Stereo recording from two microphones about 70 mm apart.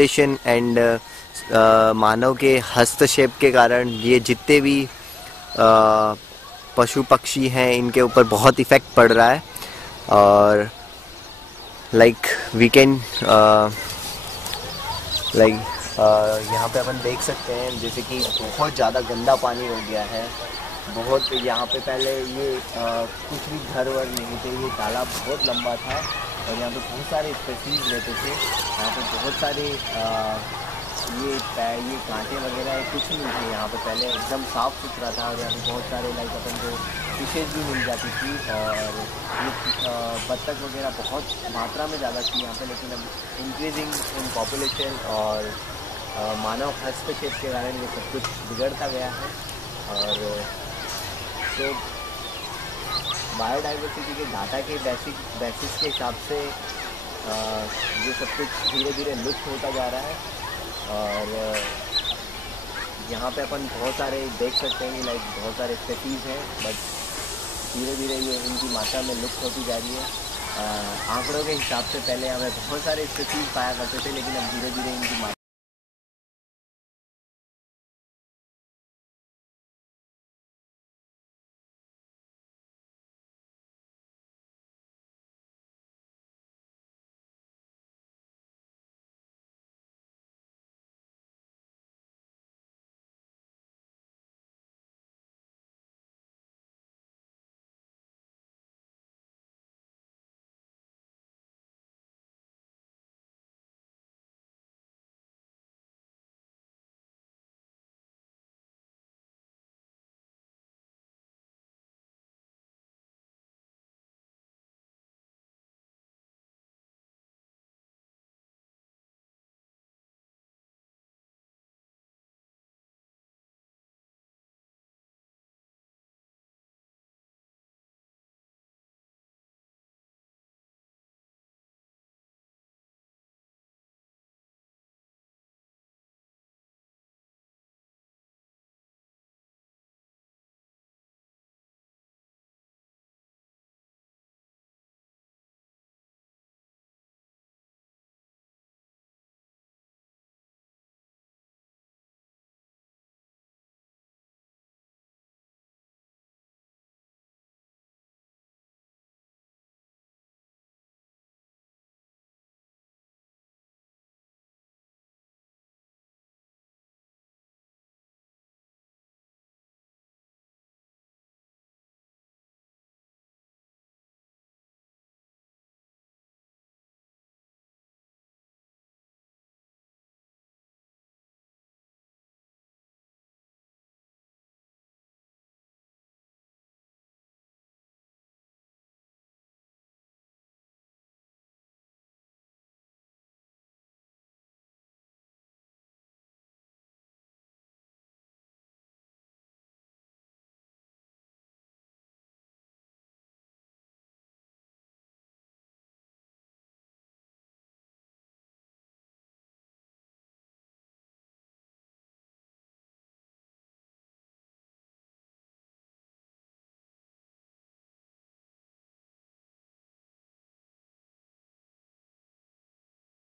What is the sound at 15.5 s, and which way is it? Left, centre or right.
Speech, left.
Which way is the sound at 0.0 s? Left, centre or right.
Centre.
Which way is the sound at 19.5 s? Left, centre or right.
Left.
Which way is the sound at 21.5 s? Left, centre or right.
Left.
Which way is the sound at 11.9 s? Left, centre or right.
Centre.